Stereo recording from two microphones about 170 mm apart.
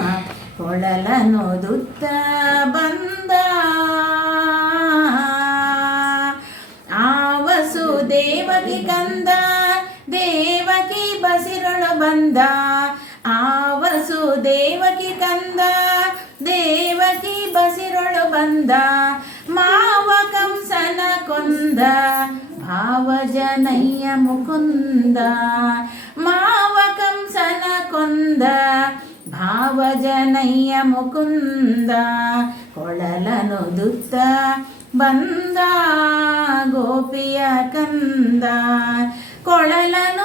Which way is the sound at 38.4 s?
20° right (ahead or behind).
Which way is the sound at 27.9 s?
15° right (ahead or behind).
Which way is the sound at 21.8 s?
15° right (ahead or behind).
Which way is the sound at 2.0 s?
15° right (ahead or behind).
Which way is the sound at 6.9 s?
15° right (ahead or behind).